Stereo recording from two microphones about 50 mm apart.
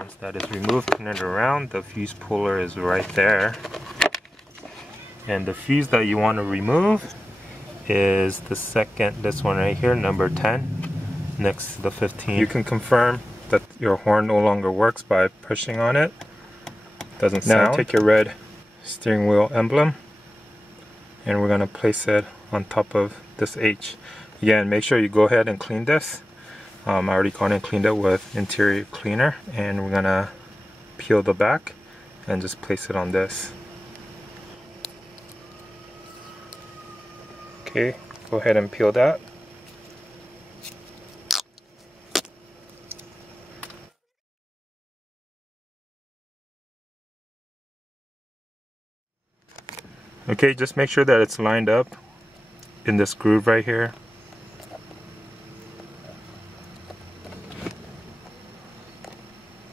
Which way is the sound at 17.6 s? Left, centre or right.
Centre.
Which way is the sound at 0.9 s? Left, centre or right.
Centre.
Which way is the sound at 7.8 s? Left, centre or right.
Centre.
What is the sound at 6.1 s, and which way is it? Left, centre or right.
Speech, centre.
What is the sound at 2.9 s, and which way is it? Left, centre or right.
Speech, centre.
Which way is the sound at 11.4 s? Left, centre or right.
Centre.